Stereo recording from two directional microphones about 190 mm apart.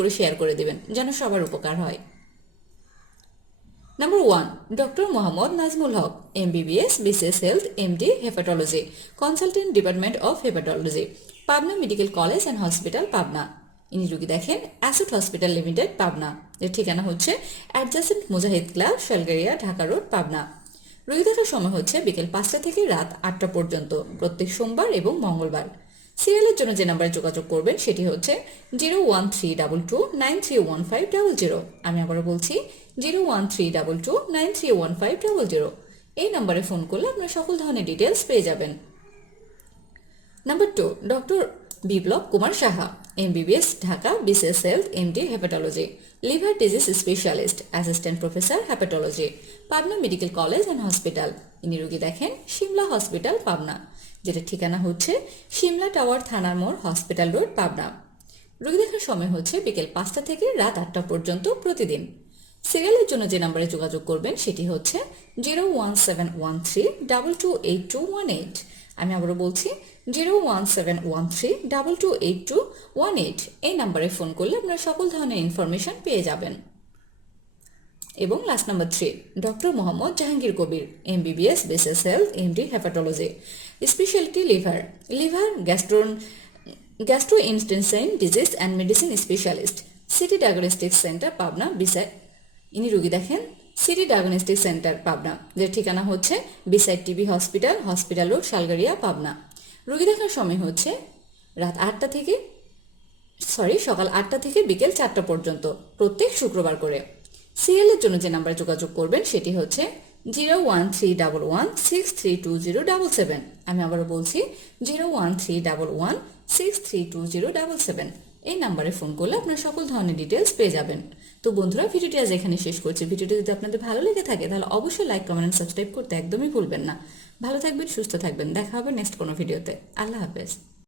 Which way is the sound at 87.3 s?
30° right (ahead or behind).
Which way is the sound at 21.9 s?
35° right (ahead or behind).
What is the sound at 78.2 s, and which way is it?
A woman's voice, 30° right (ahead or behind).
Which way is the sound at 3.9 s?
30° right (ahead or behind).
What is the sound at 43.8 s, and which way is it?
A woman's voice, 30° right (ahead or behind).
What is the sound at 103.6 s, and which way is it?
A woman's voice, 30° right (ahead or behind).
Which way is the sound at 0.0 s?
30° right (ahead or behind).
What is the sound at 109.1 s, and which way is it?
A woman's voice, 30° right (ahead or behind).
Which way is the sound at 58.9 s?
30° right (ahead or behind).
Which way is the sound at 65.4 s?
30° right (ahead or behind).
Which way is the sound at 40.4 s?
30° right (ahead or behind).